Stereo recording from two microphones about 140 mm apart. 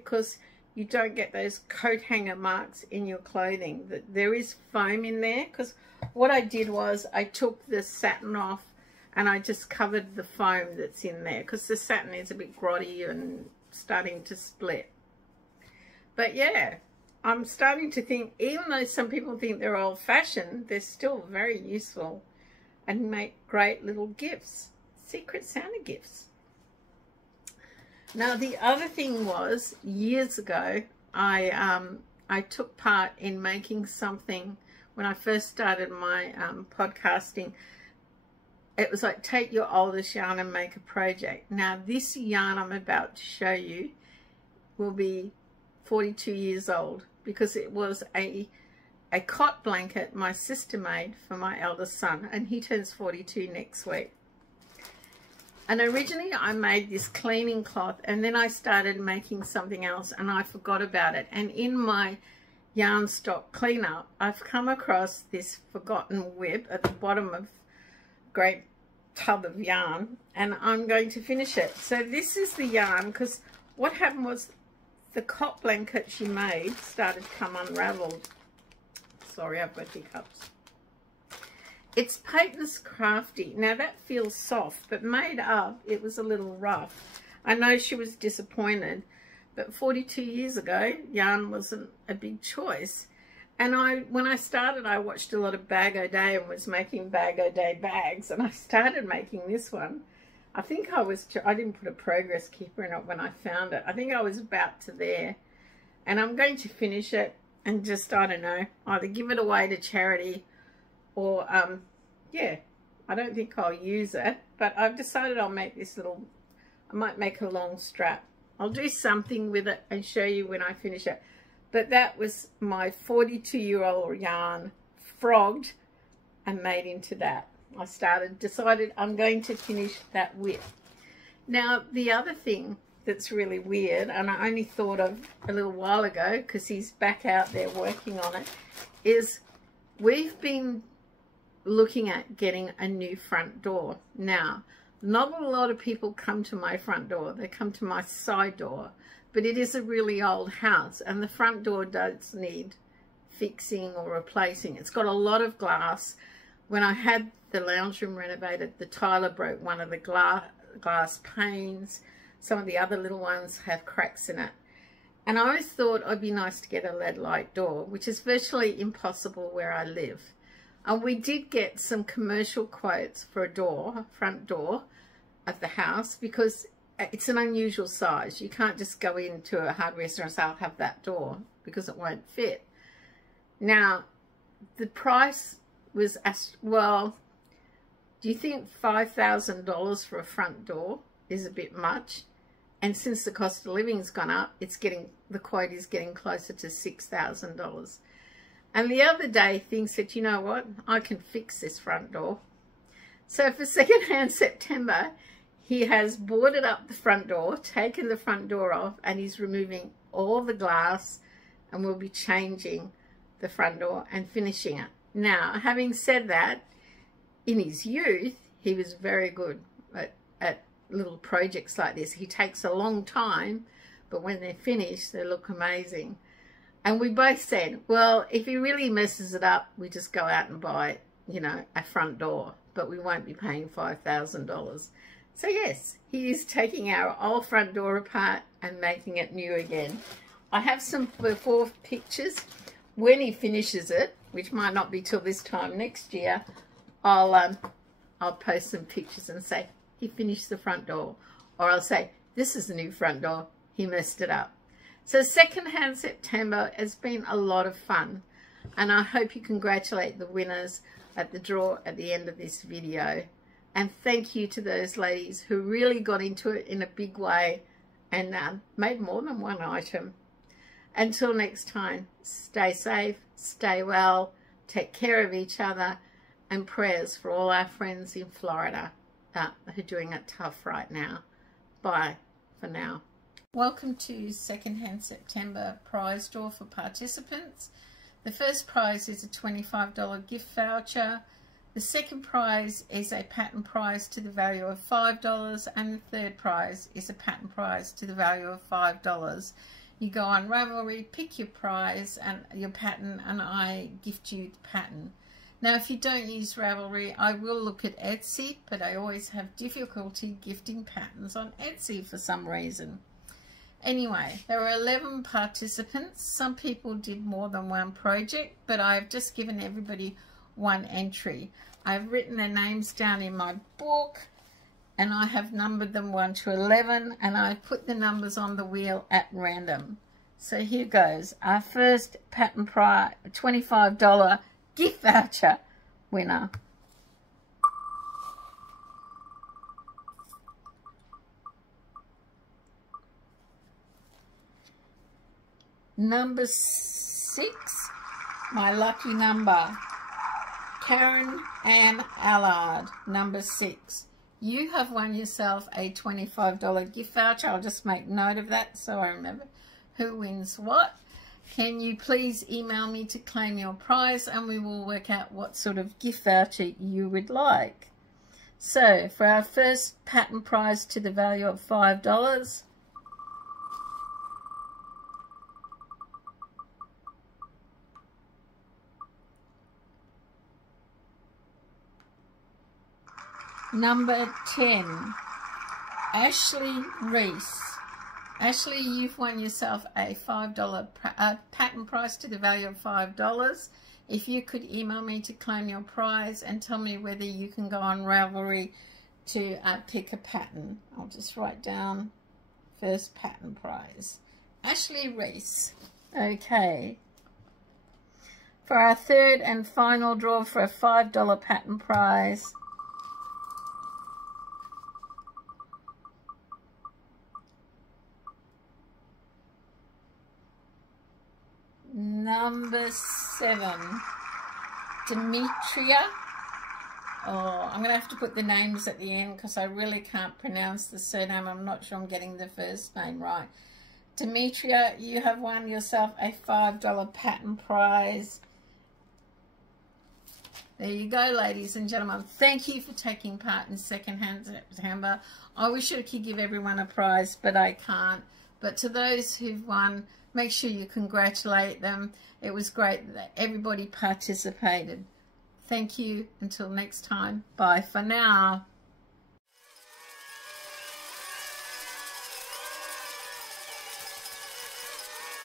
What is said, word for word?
because you don't get those coat hanger marks in your clothing. That there is foam in there, because what I did was I took the satin off and I just covered the foam that's in there, because the satin is a bit grotty and starting to split. But yeah, I'm starting to think, even though some people think they're old-fashioned, they're still very useful and make great little gifts, Secret Santa gifts. Now the other thing was, years ago, I um, I took part in making something when I first started my um, podcasting. It was like, take your oldest yarn and make a project. Now this yarn I'm about to show you will be forty-two years old, because it was a a cot blanket my sister made for my eldest son, and he turns forty-two next week. And originally I made this cleaning cloth, and then I started making something else and I forgot about it. And in my yarn stock cleanup, I've come across this forgotten whip at the bottom of a great tub of yarn, and I'm going to finish it. So this is the yarn, because what happened was the cot blanket she made started to come unraveled. Sorry, I've got hiccups. It's Peyton's Crafty. Now that feels soft, but made up it was a little rough. I know she was disappointed, but forty-two years ago yarn wasn't a big choice. And I, when I started, I watched a lot of Bag O Day and was making Bag O Day bags, and I started making this one. I think I was, I didn't put a progress keeper in it when I found it. I think I was about to there, and I'm going to finish it and just, I don't know, either give it away to charity or, um, yeah, I don't think I'll use it, but I've decided I'll make this little, I might make a long strap. I'll do something with it and show you when I finish it. But that was my forty-two year old yarn, frogged and made into that. I started, decided I'm going to finish that whip. Now, the other thing that's really weird, and I only thought of a little while ago because he's back out there working on it, is we've been looking at getting a new front door. Now, not a lot of people come to my front door. They come to my side door, but it is a really old house, and the front door does need fixing or replacing. It's got a lot of glass. When I had the lounge room renovated, the tiler broke one of the glass glass panes. Some of the other little ones have cracks in it. And I always thought it'd be nice to get a L E D light door, which is virtually impossible where I live. And we did get some commercial quotes for a door, front door of the house, because it's an unusual size. You can't just go into a hardware store and say, I'll have that door, because it won't fit. Now, the price was, well, do you think five thousand dollars for a front door is a bit much? And since the cost of living's gone up, it's getting, the quote is getting closer to six thousand dollars. And the other day, things said, you know what, I can fix this front door. So for secondhand September, he has boarded up the front door, taken the front door off, and he's removing all the glass, and we'll be changing the front door and finishing it. Now, having said that, in his youth, he was very good at, at little projects like this. He takes a long time, but when they're finished, they look amazing. And we both said, well, if he really messes it up, we just go out and buy, you know, a front door, but we won't be paying five thousand dollars. So yes, he is taking our old front door apart and making it new again. I have some before pictures. When he finishes it, which might not be till this time next year, I'll um, I'll post some pictures and say, he finished the front door. Or I'll say, this is the new front door. He messed it up. So second-hand September has been a lot of fun. And I hope you congratulate the winners at the draw at the end of this video. And thank you to those ladies who really got into it in a big way and um, made more than one item. Until next time, stay safe, stay well, take care of each other, and prayers for all our friends in Florida uh, who are doing it tough right now. Bye for now. Welcome to Secondhand September prize draw for participants. The first prize is a twenty-five dollar gift voucher. The second prize is a pattern prize to the value of five dollars, and the third prize is a pattern prize to the value of five dollars. You go on Ravelry, pick your prize and your pattern, and I gift you the pattern. Now, if you don't use Ravelry, I will look at Etsy, but I always have difficulty gifting patterns on Etsy for some reason. Anyway, there were eleven participants. Some people did more than one project, but I've just given everybody one entry. I've written their names down in my book, and I have numbered them one to eleven, and I put the numbers on the wheel at random. So here goes. Our first pattern prize, twenty-five dollar gift voucher winner. Number six, my lucky number. Karen Ann Allard, number six. You have won yourself a twenty-five dollar gift voucher. I'll just make note of that so I remember who wins what. Can you please email me to claim your prize, and we will work out what sort of gift voucher you would like. So for our first pattern prize to the value of five dollars, number ten, Ashley Reese. Ashley, you've won yourself a five dollar uh, pattern prize to the value of five dollars. If you could email me to claim your prize and tell me whether you can go on Ravelry to uh, pick a pattern. I'll just write down first pattern prize. Ashley Reese. Okay. For our third and final draw for a five dollar pattern prize, number seven, Demetria. Oh, I'm going to have to put the names at the end because I really can't pronounce the surname. I'm not sure I'm getting the first name right. Demetria, you have won yourself a five dollar pattern prize. There you go, ladies and gentlemen. Thank you for taking part in Secondhand September. I wish I could give everyone a prize, but I can't. But to those who've won, make sure you congratulate them. It was great that everybody participated. Thank you. Until next time. Bye for now.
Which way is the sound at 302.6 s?
30° right (ahead or behind).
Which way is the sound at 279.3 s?
10° right (ahead or behind).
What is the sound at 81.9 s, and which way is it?
Speech, 10° right (ahead or behind).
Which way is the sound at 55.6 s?
10° right (ahead or behind).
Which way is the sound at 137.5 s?
10° left (ahead or behind).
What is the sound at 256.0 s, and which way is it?
A woman's voice, 10° right (ahead or behind).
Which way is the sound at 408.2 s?
25° right (ahead or behind).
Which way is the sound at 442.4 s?
30° right (ahead or behind).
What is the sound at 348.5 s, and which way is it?
Speech, 35° right (ahead or behind).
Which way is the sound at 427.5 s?
35° right (ahead or behind).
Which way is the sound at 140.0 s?
10° right (ahead or behind).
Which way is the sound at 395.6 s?
30° right (ahead or behind).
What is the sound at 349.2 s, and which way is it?
A woman's voice, 35° right (ahead or behind).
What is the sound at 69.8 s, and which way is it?
Speech, 10° right (ahead or behind).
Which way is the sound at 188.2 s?
10° right (ahead or behind).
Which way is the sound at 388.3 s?
35° right (ahead or behind).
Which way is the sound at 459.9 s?
Centre (ahead or behind).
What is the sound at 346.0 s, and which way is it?
Speech, 30° right (ahead or behind).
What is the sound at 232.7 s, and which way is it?
Speech, 5° right (ahead or behind).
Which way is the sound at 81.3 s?
5° right (ahead or behind).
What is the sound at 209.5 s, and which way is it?
A woman's voice, 10° right (ahead or behind).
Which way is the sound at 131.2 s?
10° right (ahead or behind).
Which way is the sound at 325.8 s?
30° right (ahead or behind).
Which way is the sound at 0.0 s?
10° right (ahead or behind).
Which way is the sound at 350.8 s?
35° right (ahead or behind).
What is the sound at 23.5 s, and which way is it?
Speech, 10° right (ahead or behind).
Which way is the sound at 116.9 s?
10° right (ahead or behind).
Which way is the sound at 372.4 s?
30° right (ahead or behind).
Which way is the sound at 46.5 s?
10° right (ahead or behind).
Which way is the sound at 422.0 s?
30° right (ahead or behind).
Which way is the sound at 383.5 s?
Centre (ahead or behind).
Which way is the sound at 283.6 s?
35° right (ahead or behind).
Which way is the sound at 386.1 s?
35° right (ahead or behind).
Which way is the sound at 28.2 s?
Centre (ahead or behind).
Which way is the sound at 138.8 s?
10° left (ahead or behind).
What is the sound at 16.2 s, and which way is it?
A woman's voice, 10° right (ahead or behind).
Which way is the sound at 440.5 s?
35° right (ahead or behind).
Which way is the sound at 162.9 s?
10° right (ahead or behind).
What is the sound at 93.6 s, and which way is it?
Speech, 10° right (ahead or behind).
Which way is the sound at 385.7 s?
15° left (ahead or behind).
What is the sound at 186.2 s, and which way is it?
A woman's voice, 10° right (ahead or behind).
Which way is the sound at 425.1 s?
35° right (ahead or behind).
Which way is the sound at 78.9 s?
10° right (ahead or behind).